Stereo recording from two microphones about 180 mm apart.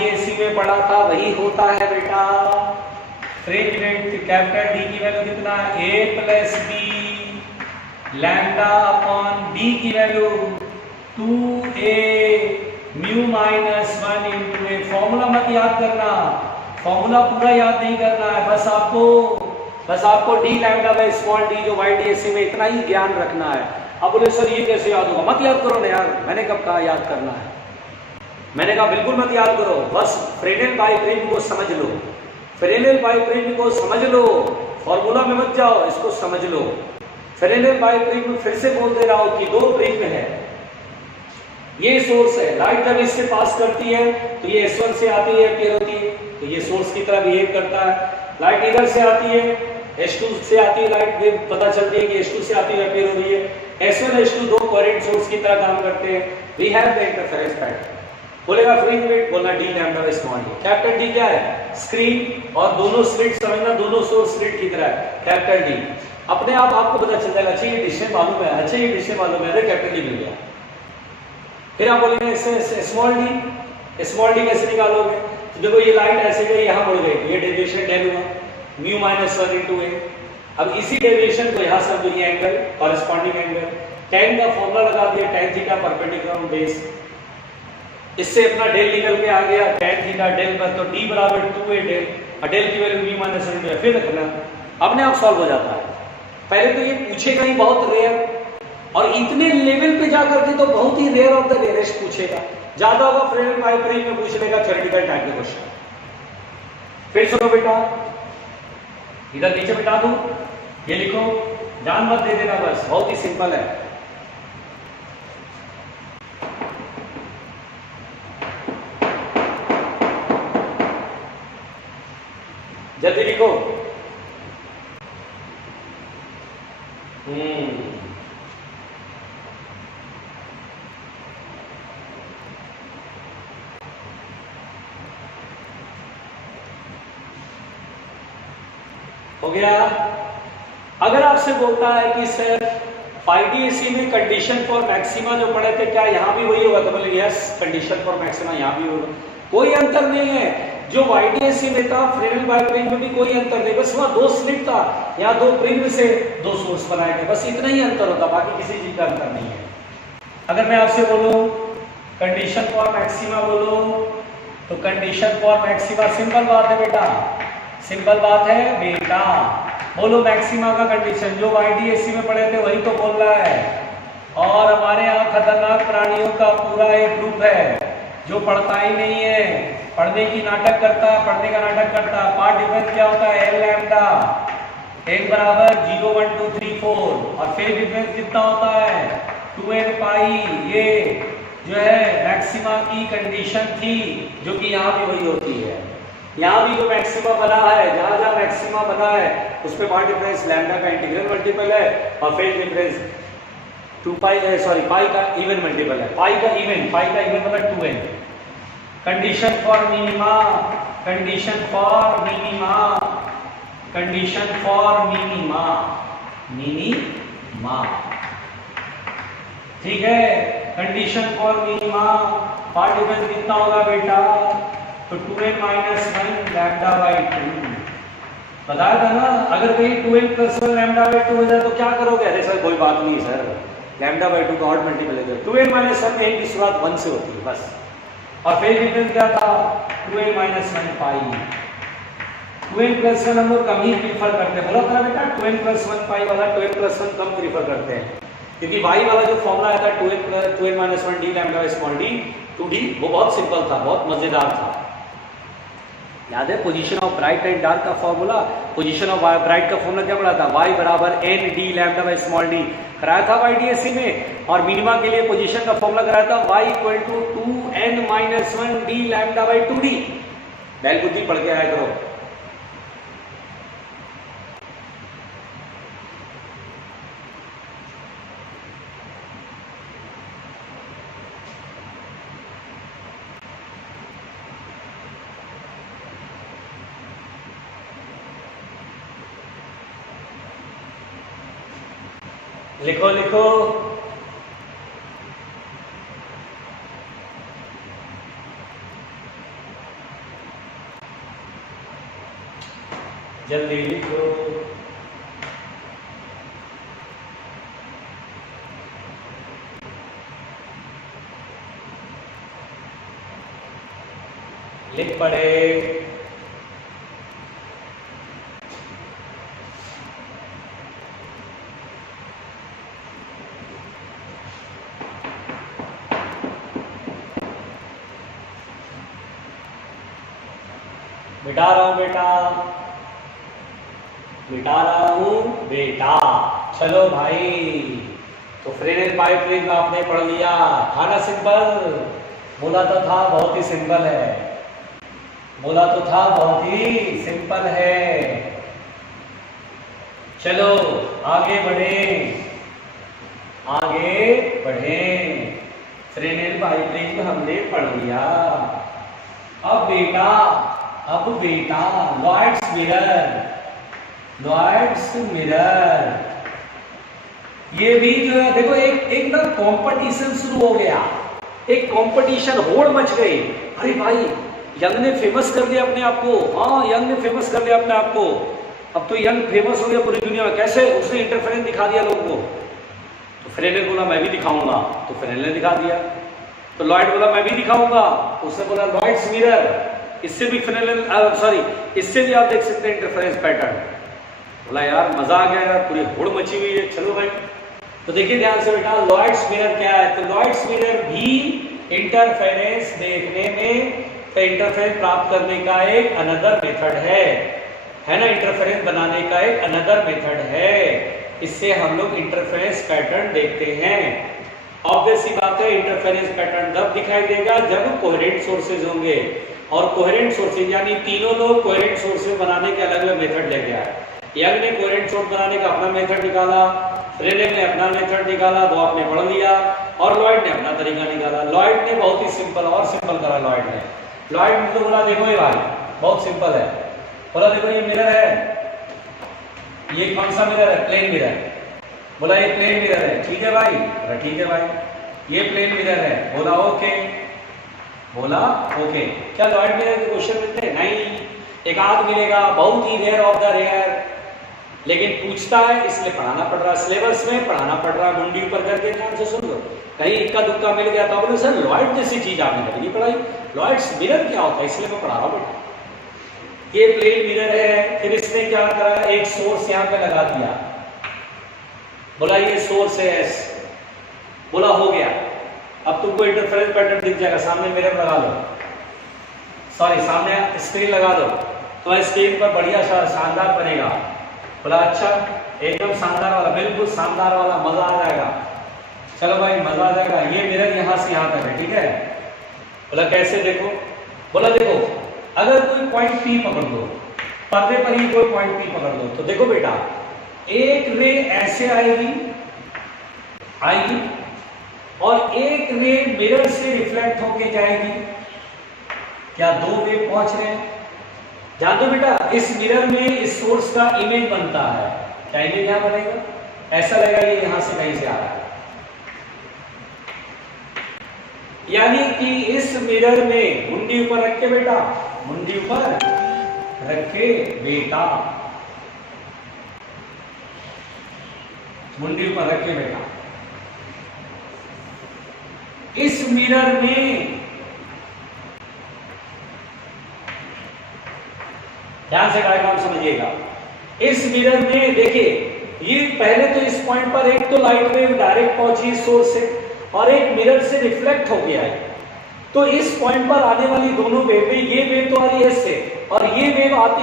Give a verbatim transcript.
AC में पढ़ा था वही होता है बेटा। फ्रिंज विड्थ कैपिटल डी की वैल्यू कितना है, ए plus B lambda upon B की value to A mu minus one into A. Formula मत याद करना, फॉर्मूला पूरा याद नहीं करना है, बस आपको बस आपको D lambda by small D जो वाई डी एस सी में इतना ही ज्ञान रखना है। अब बोले सर ये कैसे याद होगा, मत याद करो ना यार, मैंने कब कहा याद करना है, मैंने कहा बिल्कुल मत याद करो, बस फ्रेनेल बाइप्रिंज को समझ लो, फ्रेनेल बाइप्रिंज को समझ लो, फॉर्मूला में मत जाओ, इसको समझ लो। फ्रेनेल बाइप्रिंज में फिर से बोल दे रहा हूं कि दो प्रिज्म है, ये सोर्स है, लाइट जब इससे पास करती है तो ये एस वन से आती है अपीयर होती है, तो ये सोर्स की तरह बिहेव करता है। लाइट इधर से आती है, एच टू से आती है लाइट, वेव पता चलती है कि एच टू से आती है अपीयर हो रही है, एस वन एच टू दो कोहेरेंट सोर्स की तरह काम करते हैं। We have the interference pattern. बोलेगा फ्रिंज विड्थ, बोलना D lambda by small D. Capital D क्या है, स्क्रीन, और दोनों स्लिट समझना, दोनों सोर्स स्लिट की तरह है कैपिटल डी। अपने आप आपको पता चल जाएगा, अच्छा ये डिशे मालूम है, अच्छा ये डिशे मालूम है, अरे कैपिटल डी मिल गया। फिर आप बोलेंगे इससे स्मॉल डी, स्मॉल डी कैसे निकालोगे, तो देखो ये लाइट ऐसे गई, यहाँ मुड़ गई, ये डेविएशन डेल हुआ म्यू माइनस वन इंटू ए। अब इसी डेविएशन को यहाँ समझो, ये एंगल कॉरेस्पॉन्डिंग एंगल, टेन का फॉर्मूला लगा दिया, tan theta perpendicular on base, इससे अपना डेल निकल के आ गया, टेन थीटा डेल पर, तो डी बराबर टू ए डेल, और डेल की value mu minus one into ए, फिर रखना, अपने आप सॉल्व हो जाता है। पहले तो ये पूछेगा ही बहुत रेयर, और इतने लेवल पे जाकर के तो बहुत ही रेयर ऑफ द रेयरेस्ट पूछेगा, ज्यादा होगा फ्रेनेल बाइप्रिंज में पूछ लेगा थ्योरेटिकल टाइप के क्वेश्चन। फिर सुनो बेटा, इधर नीचे बिठा दूं, ये लिखो, ध्यान मत दे देना, बस बहुत ही सिंपल है। जल्दी लिखो, हम्म हो गया। अगर आपसे बोलता है कि सर फाइव डी ए सी में कंडीशन फॉर मैक्सिमा जो पढ़े थे, क्या यहाँ भी वही होगा, तो बोले यस कंडीशन फॉर मैक्सिमा यहाँ भी होगा, कोई अंतर नहीं है। जो वाई डी ए सी में था फ्रेनेल बाइप्रिंज में भी कोई अंतर नहीं, बस वहाँ दो स्लिट था, यहाँ दो प्रिज्म से दो सोर्स बनाए गए, बस इतना ही अंतर होता, बाकी किसी चीज का अंतर नहीं है। अगर मैं आपसे बोलूं कंडीशन फॉर मैक्सिमा बोलो, तो कंडीशन फॉर मैक्सिमा सिंपल बात है बेटा, सिंपल बात है बेटा, बोलो मैक्सिमा का कंडीशन, जो वाई डी ए सी में पढ़े थे वही तो बोल रहा है, और हमारे यहाँ खतरनाक प्राणियों का पूरा एक ग्रुप है जो पढ़ता ही नहीं है, पढ़ने की नाटक करता, पढ़ने का नाटक करता। पार्ट डिफरेंस क्या होता है, एल लैम्डा, एक बराबर zero one two three four, और फेज डिफरेंस कितना होता है टू एन पाई। ये जो है मैक्सिमा की कंडीशन थी, जो कि यहाँ भी वही होती है, यहाँ भी जो मैक्सिमा बना है, जहां जहां मैक्सिमा बना है उस पे पार्ट डिफरेंस लैम्डा का इंटीग्रल मल्टीपल है, और phase difference to pi sorry पाई का इवन मल्टीपल है, पाई का इवन, पाई का इवन मतलब to N. Condition for minima, condition for minima, condition for minima, minima, ठीक है। Condition for minima path difference कितना होगा बेटा, तो to N minus one lambda by two, बताया था ना। अगर कहीं to N plus one lambda by two हो जाए तो क्या करोगे, अरे सर कोई बात नहीं सर, लैम्डा बाई टू का ऑड मल्टीपल है, टू एन माइनस वन में की शुरुआत वन से होती है बस, और फेज डिफरेंस क्या था to N minus one pi, to N plus one हम लोग कम ही प्रीफर करते हैं, बोला था बेटा to N plus one pi वाला to N plus one come prefer करते हैं, क्योंकि वाई वाला जो फॉर्मूला आया था to N plus two N minus one D lambda small D to D, वो बहुत सिंपल था, बहुत मजेदार था। याद है position of bright and dark का फॉर्मूला, पोजीशन ऑफ ब्राइट का फॉर्मूला क्या पढ़ा था, वाई बराबर N D lambda by small D कराया था वाई डी एस सी में, और मिनिमा के लिए पोजीशन का फॉर्मूला कराया था Y equal to to N minus one D lambda by two D. बैल बुद्धि पढ़ के आया करो। लिखो लिखो जल्दी लिखो। लिख पड़े। मिटा रहा हूं बेटा, मिटा रहा हूं बेटा। चलो भाई, तो फ्रेनेल पाइप रिंग आपने पढ़ लिया था ना। सिंपल बोला तो था, बहुत ही सिंपल है। बोला तो था, बहुत ही सिंपल है। चलो आगे बढ़े, आगे बढ़े। फ्रेनेल पाइप रिंग हमने पढ़ लिया। अब बेटा, अब बेटा लॉयड्स मिरर, लॉयड्स मिरर, ये भी जो है देखो एक एकदम कंपटीशन शुरू हो गया, एक कंपटीशन होड़ मच गई। अरे भाई यंग ने फेमस कर दिया अपने आप को। हाँ, यंग ने फेमस कर दिया अपने आप को। अब तो यंग फेमस हो गया पूरी दुनिया में। कैसे? उसने इंटरफेरेंस दिखा दिया लोगों को। तो फ्रेनेल बोला मैं भी दिखाऊंगा, तो फ्रेनेल ने दिखा दिया। तो लॉयड बोला मैं भी दिखाऊंगा, तो उसने बोला लॉयड्स मिरर। इससे भी फ्रेनेल सॉरी इससे भी आप देख सकते हैं इंटरफेरेंस पैटर्न। बोला यार मजा आ गया यार, पूरी होड़ मची हुई है। चलो भाई, तो देखिए ध्यान से बेटा, लॉयड्स मिरर क्या है? तो लॉयड्स मिरर भी इंटरफेरेंस देखने में, तो इंटरफेरेंस प्राप्त करने का एक अनदर मेथड है, है ना। इंटरफेरेंस बनाने का एक अनदर मेथड है। इससे हम लोग इंटरफेरेंस पैटर्न देखते हैं। ऑब्वियस सी बात है, इंटरफेरेंस पैटर्न तब दिखाई देगा जब कोहेरेंट सोर्सेज होंगे। और कोहेरेंट सोर्सेज यानी तीनों लोग कोहेरेंट सोर्सेज बनाने के अलग अलग मेथड लेके आए। यंग ने कोहेरेंट सोर्स बनाने का अपना मेथड निकाला, फ्रेनेल ने अपना मेथड निकाला, वो आपने पढ़ लिया, और लॉयड ने अपना तरीका निकाला। लॉयड ने बहुत ही सिंपल और सिंपल करा। लॉयड ने लॉयड ने तो बोला देखो ये भाई बहुत सिंपल है। बोला देखो ये मिरर है, ये कौन सा मिरर है? Plane mirror. बोला ये प्लेन मिरर है, ठीक है भाई। बोला ठीक है भाई, ये प्लेन मिरर है। बोला ओके, बोला ओके। क्या लॉयड मिरर के क्वेश्चन मिलते हैं? नहीं, एक आध मिलेगा, बहुत ही रेयर ऑफ द रेयर, लेकिन पूछता है इसलिए पढ़ाना पड़ रहा है, सिलेबस में पढ़ाना पड़ रहा है। मुंडी ऊपर करके ध्यान से सुन लो, कहीं इक्का दुक्का मिल गया तो आपने सर लॉयड जैसी चीज आपने कभी नहीं पढ़ाई, लॉयड्स मिरर क्या होता है, इसलिए मैं पढ़ा रहा हूँ बेटा। ये प्लेन मिरर है, फिर इसने क्या करा, एक सोर्स यहाँ पे लगा दिया। बोला ये सोर्स है एस। बोला हो गया, अब तुमको इंटरफेरेंस पैटर्न दिख जाएगा। सामने मिरर लगा लो, सॉरी सामने स्क्रीन लगा दो, तो स्क्रीन पर बढ़िया शानदार बनेगा। बोला अच्छा, एकदम शानदार वाला, बिल्कुल शानदार वाला, मजा आ जाएगा। चलो भाई मजा आ जाएगा। ये मिरर यहाँ से यहाँ तक है, ठीक है। बोला कैसे? देखो, बोला देखो अगर कोई पॉइंट पी पकड़ दो, पर्दे पर ही कोई पॉइंट पी पकड़ दो, तो देखो बेटा एक रे ऐसे आएगी आएगी और एक रे मिरर से रिफ्लेक्ट होके जाएगी। क्या दो रे पहुंच रहे हैं? जान दो बेटा, इस मिरर में इस सोर्स का इमेज बनता है। क्या इमेज यहां बनेगा? ऐसा लगेगा ये यहां से कहीं से आ रहा है, यानी कि इस मिरर में मुंडी ऊपर रख के बेटा, मुंडी ऊपर रख के बेटा, मुंडी ऊपर रख के बेटा, इस मिरर में ध्यान से डायग्राम समझिएगा। इस मिरर में देखिए, ये पहले तो इस पॉइंट पर एक तो लाइट वेव डायरेक्ट पहुंची सोर्स से और एक मिरर से रिफ्लेक्ट हो गया है। तो इस पॉइंट पर आने वाली दोनों वेव में ये वेव तो आ रही है इससे और ये वेव आती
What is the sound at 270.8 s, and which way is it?
A man's voice, 20° right (ahead or behind).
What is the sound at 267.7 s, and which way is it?
A man's voice, 10° right (ahead or behind).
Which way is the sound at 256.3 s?
10° right (ahead or behind).